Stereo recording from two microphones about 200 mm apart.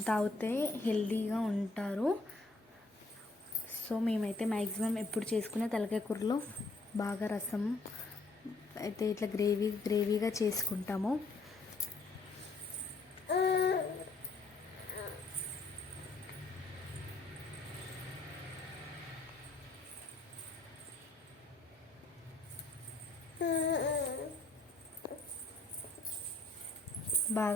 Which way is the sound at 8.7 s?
15° left (ahead or behind).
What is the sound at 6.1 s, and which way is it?
Speech, 20° left (ahead or behind).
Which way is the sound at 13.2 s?
60° left (ahead or behind).